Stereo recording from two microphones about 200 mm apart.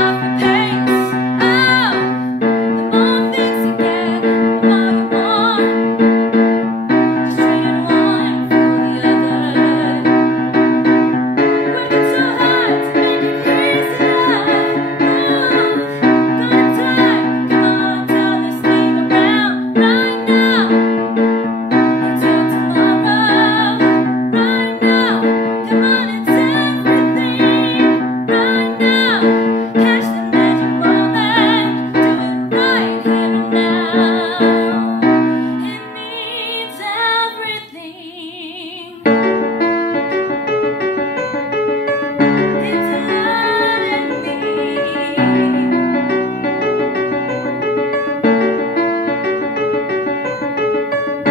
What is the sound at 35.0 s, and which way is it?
Music, 50° left (ahead or behind).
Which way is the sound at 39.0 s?
45° left (ahead or behind).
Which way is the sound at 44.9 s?
40° left (ahead or behind).